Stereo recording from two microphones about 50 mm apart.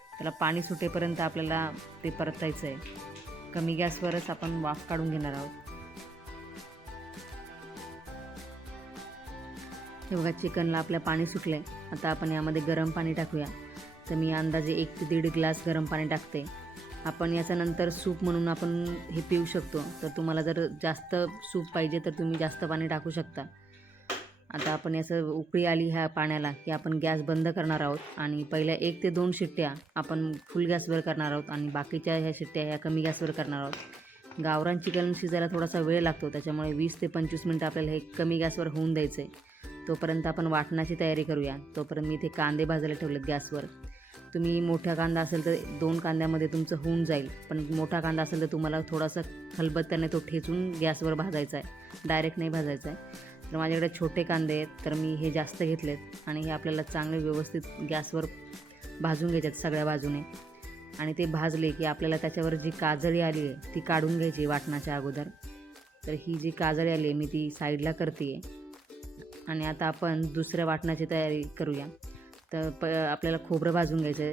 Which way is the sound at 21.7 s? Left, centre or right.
Right.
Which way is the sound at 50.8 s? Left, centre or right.
Right.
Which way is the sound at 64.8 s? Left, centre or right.
Right.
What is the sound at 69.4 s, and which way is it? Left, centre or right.
Speech, right.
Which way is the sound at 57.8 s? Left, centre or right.
Right.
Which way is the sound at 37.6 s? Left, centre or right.
Right.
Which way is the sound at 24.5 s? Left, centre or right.
Right.